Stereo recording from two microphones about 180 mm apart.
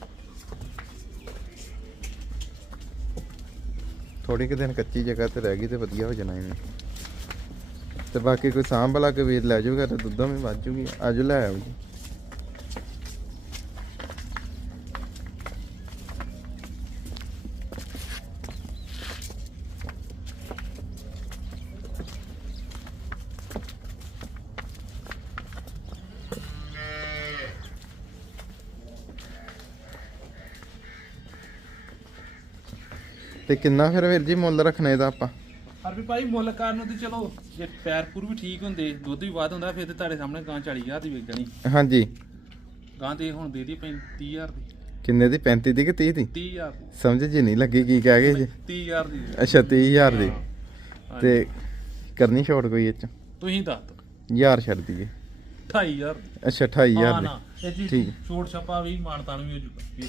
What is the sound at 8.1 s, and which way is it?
Speech, 20° right (ahead or behind).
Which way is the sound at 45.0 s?
25° right (ahead or behind).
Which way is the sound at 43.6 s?
5° right (ahead or behind).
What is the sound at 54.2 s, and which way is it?
Speech, 20° right (ahead or behind).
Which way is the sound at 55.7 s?
10° right (ahead or behind).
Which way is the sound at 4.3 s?
15° right (ahead or behind).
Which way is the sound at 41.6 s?
20° right (ahead or behind).